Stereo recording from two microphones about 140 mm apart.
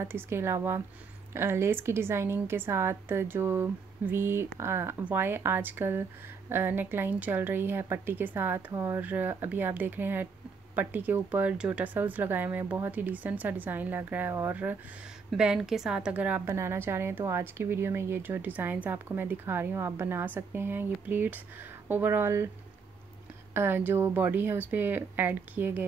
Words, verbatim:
इसके अलावा लेस की डिज़ाइनिंग के साथ जो वी वाई आजकल नेकलाइन चल रही है पट्टी के साथ, और अभी आप देख रहे हैं पट्टी के ऊपर जो टसल्स लगाए हुए हैं, बहुत ही डिसेंट सा डिज़ाइन लग रहा है। और बैंड के साथ अगर आप बनाना चाह रहे हैं तो आज की वीडियो में ये जो डिज़ाइंस आपको मैं दिखा रही हूँ आप बना सकते हैं। ये प्लीट्स ओवरऑल जो बॉडी है उस पर ऐड किए गए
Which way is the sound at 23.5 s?
15° right (ahead or behind).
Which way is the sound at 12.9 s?
10° right (ahead or behind).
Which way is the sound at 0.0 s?
20° right (ahead or behind).